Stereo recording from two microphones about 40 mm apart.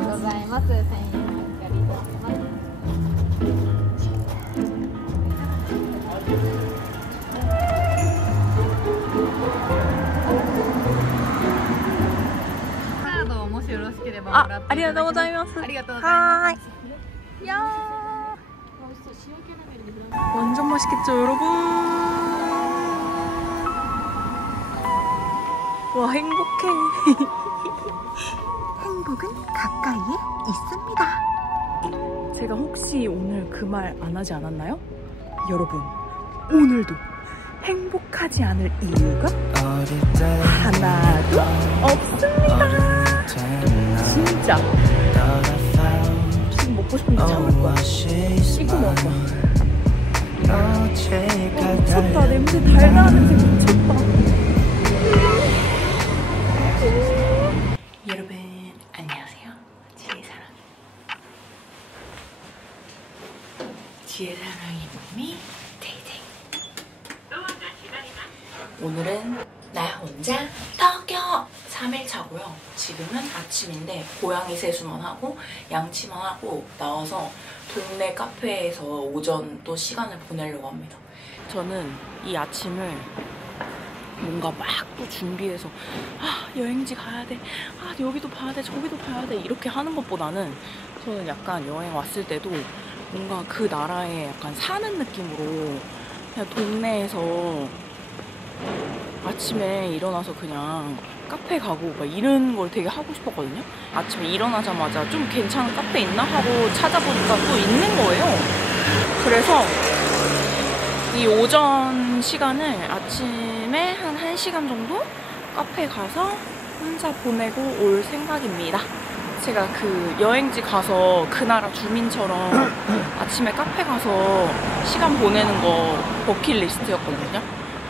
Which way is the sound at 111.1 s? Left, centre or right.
Centre.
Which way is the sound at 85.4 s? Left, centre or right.
Centre.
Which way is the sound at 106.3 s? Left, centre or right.
Right.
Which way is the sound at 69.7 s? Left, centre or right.
Centre.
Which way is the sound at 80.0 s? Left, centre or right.
Centre.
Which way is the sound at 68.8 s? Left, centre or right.
Centre.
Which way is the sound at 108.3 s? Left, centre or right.
Left.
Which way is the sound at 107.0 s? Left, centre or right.
Right.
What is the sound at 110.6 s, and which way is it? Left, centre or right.
Vehicle, left.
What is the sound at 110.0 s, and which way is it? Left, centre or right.
Vehicle, left.